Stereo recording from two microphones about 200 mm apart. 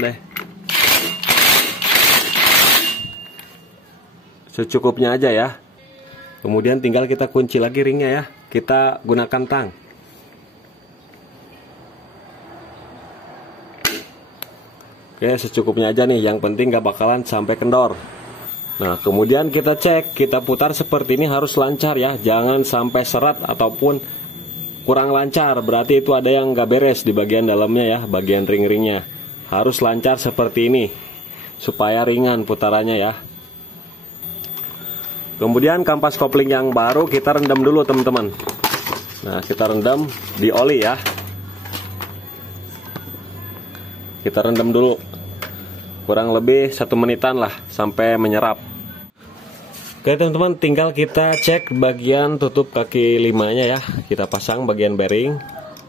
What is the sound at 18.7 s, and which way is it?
Speech, 25° left (ahead or behind).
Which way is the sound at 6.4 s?
45° left (ahead or behind).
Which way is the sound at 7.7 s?
50° left (ahead or behind).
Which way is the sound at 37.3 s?
10° left (ahead or behind).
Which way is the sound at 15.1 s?
35° left (ahead or behind).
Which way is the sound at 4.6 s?
15° left (ahead or behind).